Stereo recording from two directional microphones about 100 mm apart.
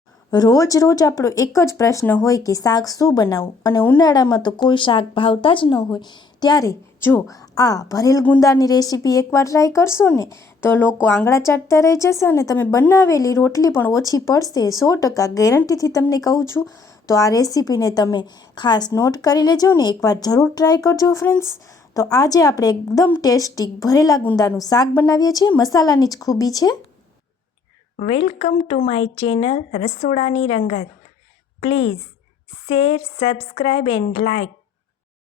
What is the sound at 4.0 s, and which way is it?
A woman's voice, 40° left (ahead or behind).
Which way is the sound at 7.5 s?
40° left (ahead or behind).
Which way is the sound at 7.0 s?
20° left (ahead or behind).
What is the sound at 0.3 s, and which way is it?
A woman's voice, 40° left (ahead or behind).